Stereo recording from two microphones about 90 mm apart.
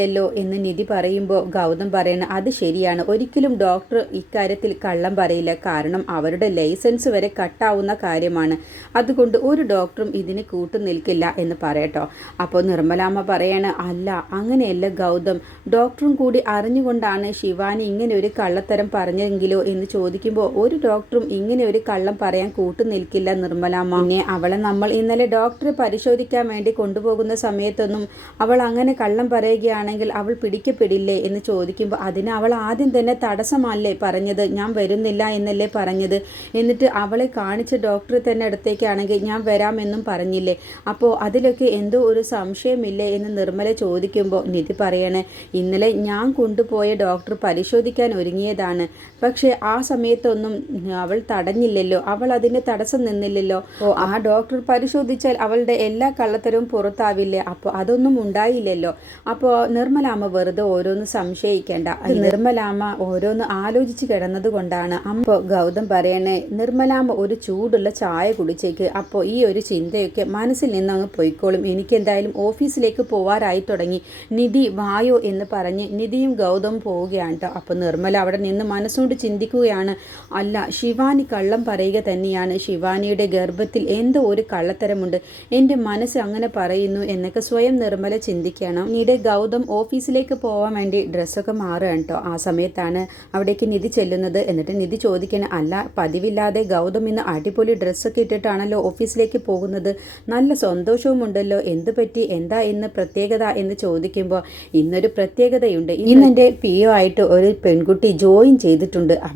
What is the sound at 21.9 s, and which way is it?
A woman's voice, 25° right (ahead or behind).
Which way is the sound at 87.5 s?
30° right (ahead or behind).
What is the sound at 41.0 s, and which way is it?
A woman's voice, 20° right (ahead or behind).